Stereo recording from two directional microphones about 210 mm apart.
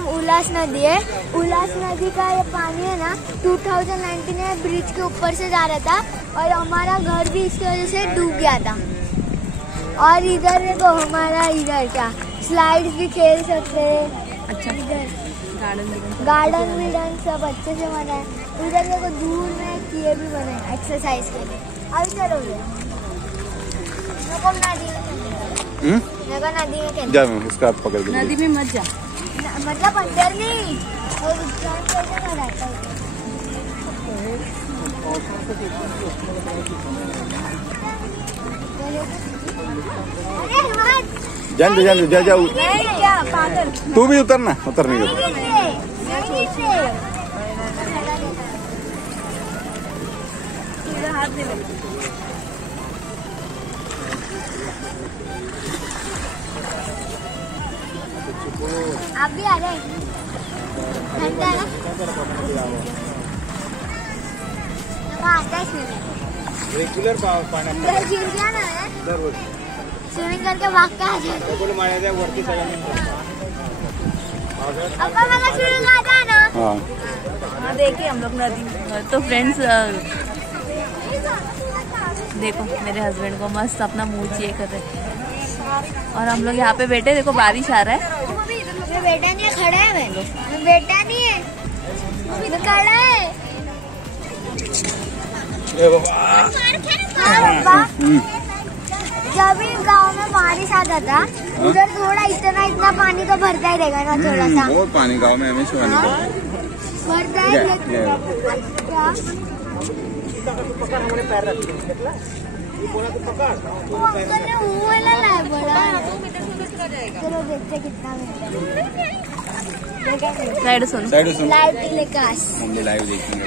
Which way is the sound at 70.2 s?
Centre (ahead or behind).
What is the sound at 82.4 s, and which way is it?
Speech, centre (ahead or behind).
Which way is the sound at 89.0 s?
30° left (ahead or behind).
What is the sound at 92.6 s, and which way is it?
A child's voice, 10° left (ahead or behind).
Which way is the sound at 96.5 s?
50° right (ahead or behind).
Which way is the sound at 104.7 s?
60° left (ahead or behind).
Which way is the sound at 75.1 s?
5° left (ahead or behind).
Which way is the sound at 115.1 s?
55° left (ahead or behind).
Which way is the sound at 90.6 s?
45° left (ahead or behind).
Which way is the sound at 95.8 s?
40° left (ahead or behind).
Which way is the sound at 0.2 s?
5° right (ahead or behind).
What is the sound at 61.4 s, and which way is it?
Speech, centre (ahead or behind).